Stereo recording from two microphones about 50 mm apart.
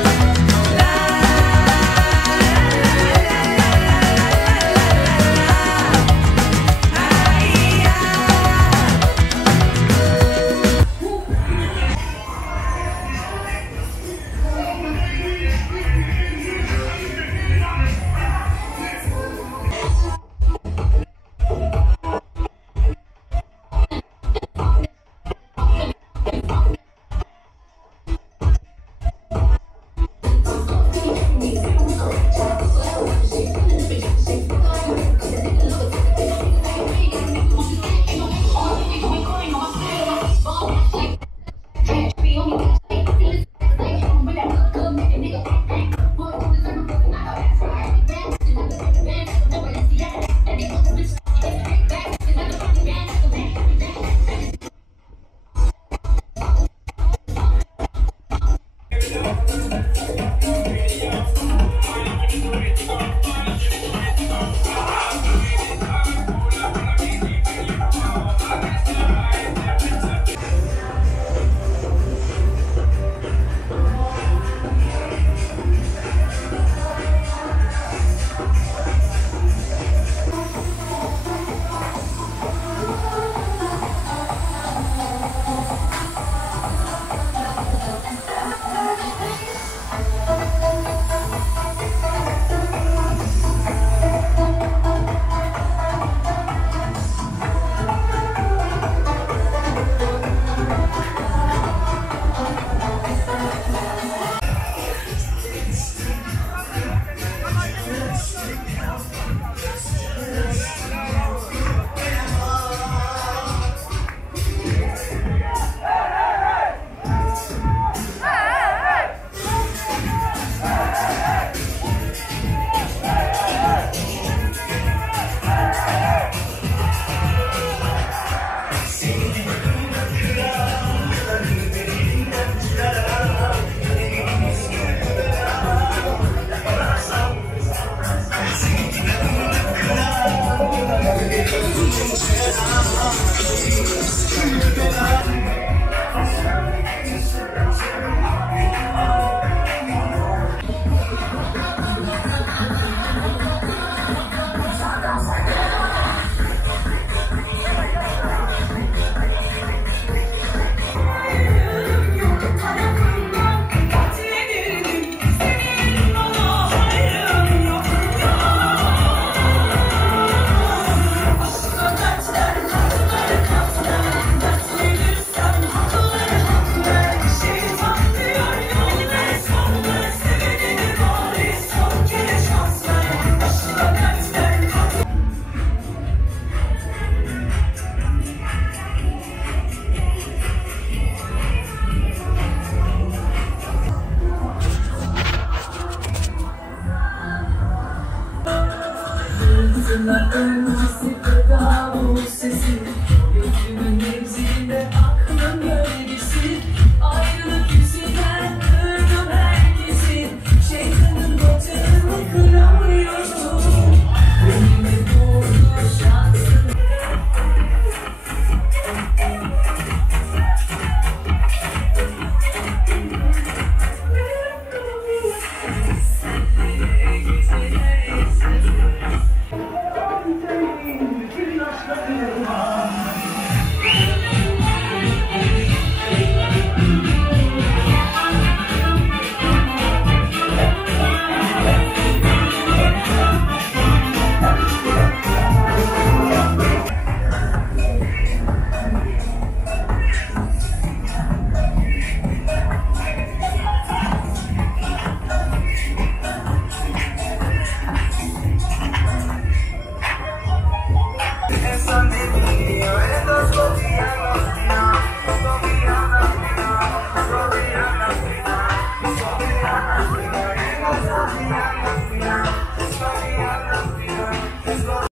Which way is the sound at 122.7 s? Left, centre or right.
Right.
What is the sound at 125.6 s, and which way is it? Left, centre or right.
Music, centre.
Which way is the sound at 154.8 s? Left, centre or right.
Left.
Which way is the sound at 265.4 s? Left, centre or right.
Left.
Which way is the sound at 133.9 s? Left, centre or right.
Centre.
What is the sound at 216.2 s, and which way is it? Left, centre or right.
Music, centre.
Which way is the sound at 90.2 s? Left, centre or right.
Centre.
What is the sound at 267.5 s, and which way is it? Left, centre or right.
Music, left.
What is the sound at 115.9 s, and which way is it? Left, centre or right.
Crowd, centre.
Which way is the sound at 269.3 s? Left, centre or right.
Left.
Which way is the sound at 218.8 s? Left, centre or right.
Centre.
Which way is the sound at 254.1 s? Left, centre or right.
Centre.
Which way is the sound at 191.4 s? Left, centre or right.
Centre.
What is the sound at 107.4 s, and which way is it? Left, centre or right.
Music, centre.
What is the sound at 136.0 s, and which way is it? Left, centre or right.
Music, right.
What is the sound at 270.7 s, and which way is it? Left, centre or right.
Music, left.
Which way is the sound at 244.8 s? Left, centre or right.
Centre.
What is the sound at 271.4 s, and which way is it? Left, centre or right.
Music, left.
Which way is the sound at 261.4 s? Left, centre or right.
Left.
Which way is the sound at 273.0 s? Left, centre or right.
Left.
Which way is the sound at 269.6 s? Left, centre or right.
Centre.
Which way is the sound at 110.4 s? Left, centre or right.
Centre.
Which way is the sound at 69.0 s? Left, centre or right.
Centre.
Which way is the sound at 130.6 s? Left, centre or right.
Right.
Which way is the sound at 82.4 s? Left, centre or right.
Centre.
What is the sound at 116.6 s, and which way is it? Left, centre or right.
Battle cry, centre.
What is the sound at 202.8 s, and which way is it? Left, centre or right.
Music, centre.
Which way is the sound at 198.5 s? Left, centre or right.
Right.